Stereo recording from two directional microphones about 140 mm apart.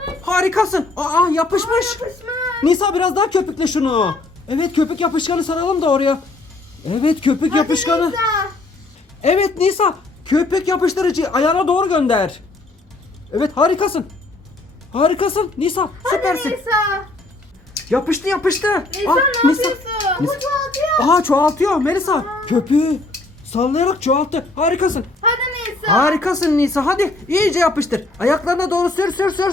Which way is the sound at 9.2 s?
45° left (ahead or behind).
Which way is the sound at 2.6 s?
30° left (ahead or behind).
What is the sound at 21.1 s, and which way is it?
A woman's voice, 15° left (ahead or behind).